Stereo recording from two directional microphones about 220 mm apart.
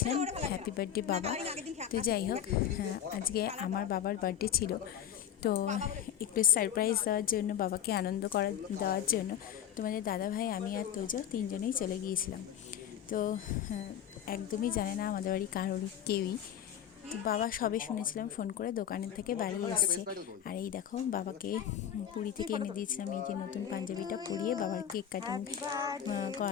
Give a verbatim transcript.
লিখলেন happy birthday বাবা। তো যাই হোক, আজকে আমার বাবার বার্থডে ছিল, তো একটু সারপ্রাইজ দেওয়ার জন্য, বাবাকে আনন্দ করা দেওয়ার জন্য তোমাদের দাদাভাই, আমি আর তোজো তিনজনেই চলে গিয়েছিলাম। তো একদমই জানে না আমাদের বাড়ি কারোর কেউই। তো বাবা সবে শুনেছিলাম ফোন করে দোকানের থেকে বাড়ি এসছে। আর এই দেখো, বাবাকে পুরী থেকে এনে দিয়েছিলাম এই যে নতুন পাঞ্জাবিটা পরিয়ে বাবার কেক কাটিং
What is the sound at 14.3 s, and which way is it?
Speech, 40° left (ahead or behind).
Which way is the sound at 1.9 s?
45° left (ahead or behind).